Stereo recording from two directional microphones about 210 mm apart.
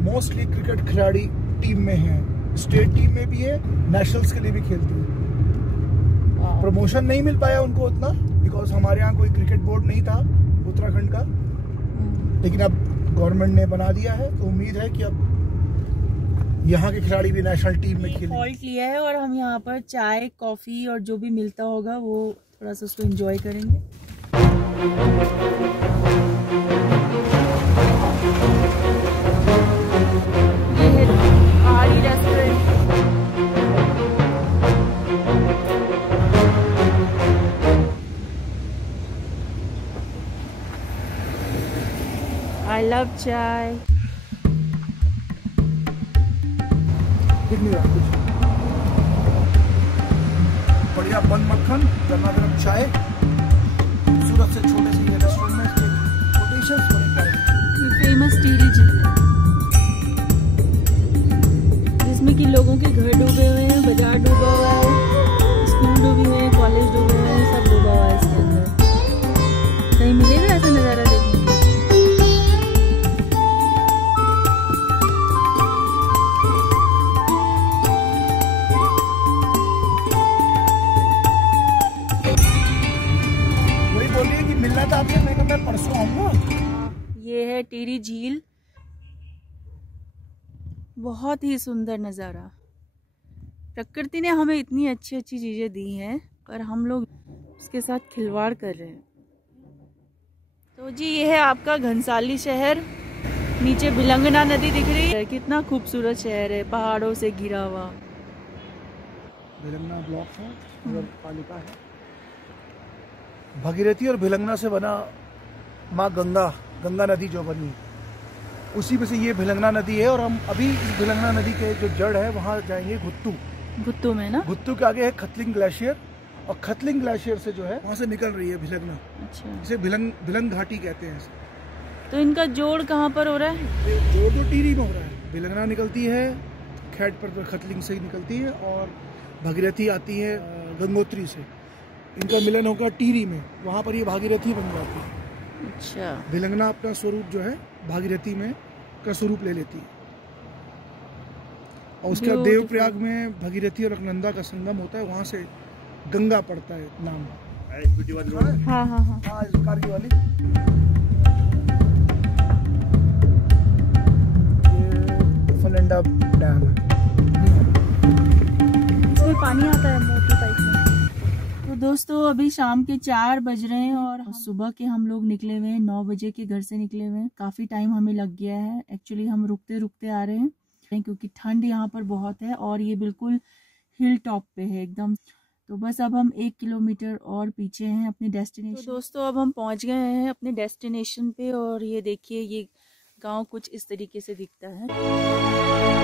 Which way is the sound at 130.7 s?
50° right (ahead or behind).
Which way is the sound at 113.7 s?
5° right (ahead or behind).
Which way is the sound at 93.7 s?
Centre (ahead or behind).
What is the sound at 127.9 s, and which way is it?
Speech, 50° right (ahead or behind).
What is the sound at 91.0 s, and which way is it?
Speech, centre (ahead or behind).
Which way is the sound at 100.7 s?
Centre (ahead or behind).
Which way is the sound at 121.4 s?
50° right (ahead or behind).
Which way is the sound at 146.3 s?
45° right (ahead or behind).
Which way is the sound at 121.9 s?
10° right (ahead or behind).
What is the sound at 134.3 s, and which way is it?
Speech, 40° right (ahead or behind).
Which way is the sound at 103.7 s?
Centre (ahead or behind).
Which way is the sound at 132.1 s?
5° right (ahead or behind).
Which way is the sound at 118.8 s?
5° right (ahead or behind).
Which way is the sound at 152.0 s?
45° right (ahead or behind).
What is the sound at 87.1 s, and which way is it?
Speech, 10° right (ahead or behind).